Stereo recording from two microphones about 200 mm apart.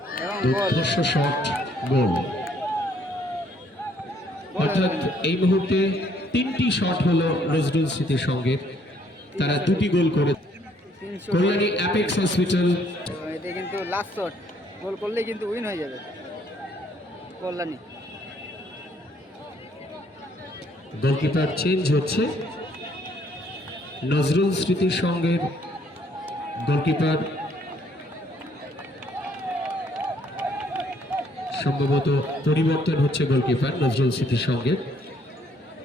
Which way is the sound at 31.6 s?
60° left (ahead or behind).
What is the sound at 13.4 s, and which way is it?
Speech, 10° right (ahead or behind).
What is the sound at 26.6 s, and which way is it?
A man's voice, 60° left (ahead or behind).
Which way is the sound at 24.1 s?
60° left (ahead or behind).